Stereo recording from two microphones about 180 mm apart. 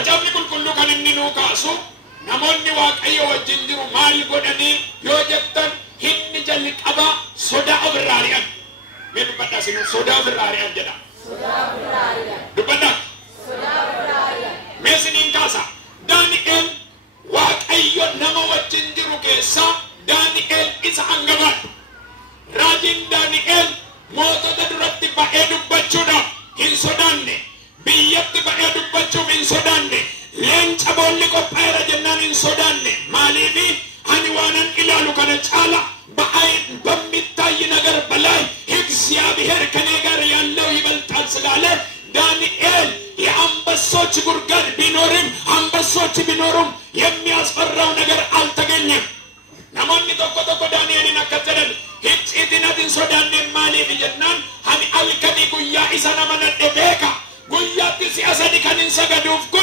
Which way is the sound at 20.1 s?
50° left (ahead or behind).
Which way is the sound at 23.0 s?
45° left (ahead or behind).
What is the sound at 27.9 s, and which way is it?
Music, 45° left (ahead or behind).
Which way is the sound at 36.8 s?
45° left (ahead or behind).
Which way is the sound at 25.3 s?
45° left (ahead or behind).